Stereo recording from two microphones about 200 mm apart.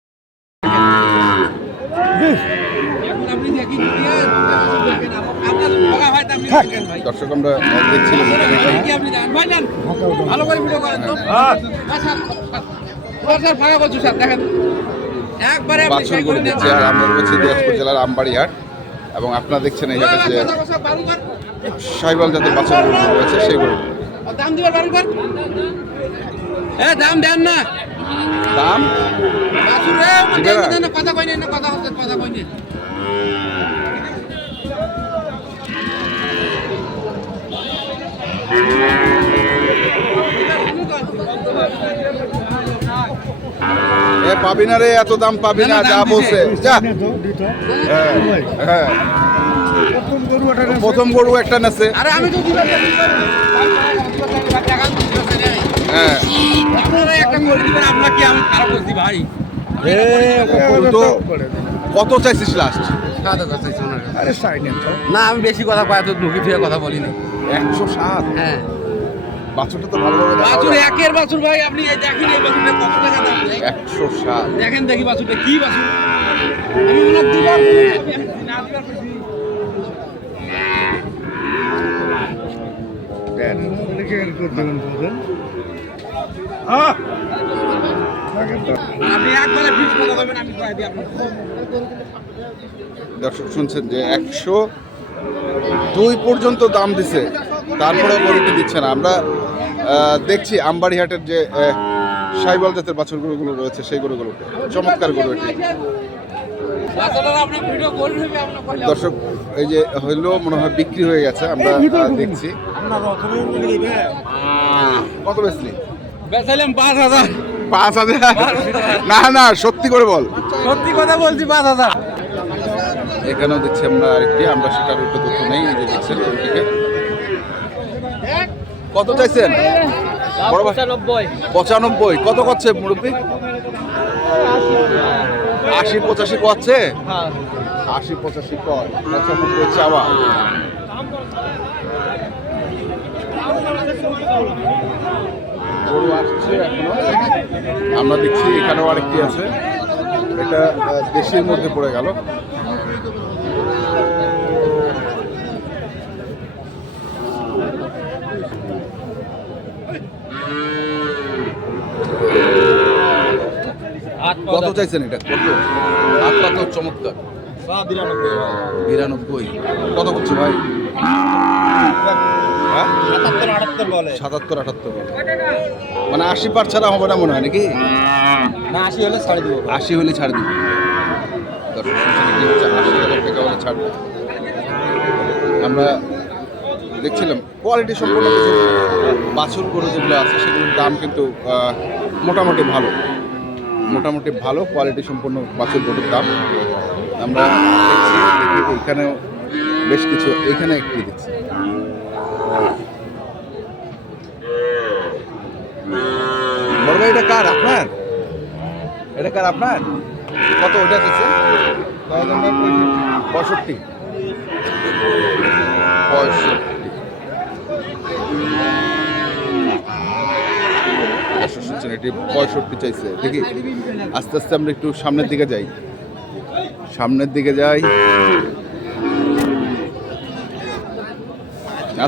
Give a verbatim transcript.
দর্শক আমরা দেখছিলাম ভালো করে ভিডিও করেন তো ফাঁকা করছো স্যার দেখেন একবারে বাছুরগুলো দেখছি আর আমরা রয়েছি দিনাজপুর জেলার আমবাড়ি হাট এবং আপনারা দেখছেন এই হাটে যে সাহিওয়াল জাতের বাছুরগুলো রয়েছে সেগুলো দাম দিবার বারণ কর হ্যাঁ দাম দেন না দাম বাছুর রে কথা কই না কথা হচ্ছে কথা কই না এ পাবি না রে এত দাম পাবি না যা বলছে যা হ্যাঁ প্রথম গরু একটা নেছে আরে আমি তো দিবা টাকা হ্যাঁ আপনারা একটা গরু দিবেন আপনারা কি আমি খারাপ বলছি ভাই এ তো কত চাইছিস লাস্ট সাত হাজার চাইছি না আরে ষাট তো না আমি বেশি কথা কয় তো মুখে ফিরে কথা বলি না একশো সাত হ্যাঁ বাছুরটা তো ভালো হবে বাছুর একের বাছুর ভাই আপনি এই দেখেন এই বাছুরটা কত টাকা দাম একশো সাত দেখেন দেখি বাছুরটা কি বাছুর আমি ওনা দিবার না দিবার দেন ওকে এর করতে বলেন আহ আপনি একবারে ফিক্স কথা বলবেন আমি কই দিই আপনাকে দর্শক শুনছেন যে একশো দুই পর্যন্ত দাম দিছে তারপরে গরুটি দিচ্ছে না আমরা দেখছি আমবাড়ি হাটের যে সাহিওয়াল জাতের বাছুর গরুগুলো রয়েছে সেই গরুগুলোকে চমৎকার গরু এটি দর্শক এই যে হইলো মনে হয় বিক্রি হয়ে গেছে আমরা দেখছি কত বেচলি বেচালাম পাঁচ হাজার পাঁচ হাজার না না সত্যি করে বল সত্যি কথা বলছি পাঁচ হাজার এখানেও দিচ্ছি আমরা আরেকটি আমরা সেটার একটু তথ্য নেই এই যে দিচ্ছেন গরুটিকে কত চাইছেন পঁচানব্বই পঁচানব্বই কত করছে মুরব্বী আশি পঁচাশি করছে আশি পঁচাশি কর পঁচানব্বই চাওয়া গরু আসছে এখনো আমরা দেখছি এখানেও আরেকটি আছে এটা দেশের মধ্যে পড়ে গেল কত চাইছেন এটা কত হাতটা তো চমৎকার বিরানব্বই কত করছে ভাই সাতাত্তর আটাত্তর বলে মানে আশি পার ছাড়া হবে না মনে হয় নাকি না আশি হলে ছাড়ে দিব আশি হলে ছাড়ে দিব আশি হাজার টাকা হলে ছাড়বো আমরা দেখছিলাম কোয়ালিটি সম্পূর্ণ কিছু বাছুর গরু যেগুলো আছে সেগুলোর দাম কিন্তু মোটামুটি ভালো মোটামুটি ভালো কোয়ালিটি সম্পূর্ণ বাছুর গরুর দাম আমরা দেখছি এখানেও বেশ কিছু এখানে একটি দিচ্ছি বড় ভাই এটা কার আপনার এটা কার আপনার কত ওটা দিচ্ছে পঁয়ষট্টি পঁয়ষট্টি এটি পঁয়ষট্টি চাইছে দেখি আস্তে আস্তে আমরা একটু সামনের দিকে যাই সামনের দিকে যাই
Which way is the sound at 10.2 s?
20° left (ahead or behind).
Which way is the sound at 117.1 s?
60° left (ahead or behind).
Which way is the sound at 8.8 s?
30° left (ahead or behind).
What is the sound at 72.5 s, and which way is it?
Speech, 45° left (ahead or behind).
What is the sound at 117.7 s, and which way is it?
A man's voice, 5° left (ahead or behind).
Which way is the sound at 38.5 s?
40° right (ahead or behind).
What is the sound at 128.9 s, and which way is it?
Speech, centre (ahead or behind).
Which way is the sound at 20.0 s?
55° left (ahead or behind).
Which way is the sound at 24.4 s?
45° left (ahead or behind).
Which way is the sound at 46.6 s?
Centre (ahead or behind).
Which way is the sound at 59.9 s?
40° right (ahead or behind).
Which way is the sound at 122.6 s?
45° right (ahead or behind).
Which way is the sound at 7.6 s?
55° left (ahead or behind).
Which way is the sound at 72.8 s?
55° left (ahead or behind).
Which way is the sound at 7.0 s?
Centre (ahead or behind).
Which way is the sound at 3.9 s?
45° left (ahead or behind).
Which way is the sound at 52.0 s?
15° left (ahead or behind).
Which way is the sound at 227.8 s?
45° left (ahead or behind).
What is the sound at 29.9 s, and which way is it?
Speech, 65° left (ahead or behind).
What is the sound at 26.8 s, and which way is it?
A man's voice, 55° left (ahead or behind).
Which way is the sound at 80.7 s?
35° left (ahead or behind).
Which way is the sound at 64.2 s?
50° left (ahead or behind).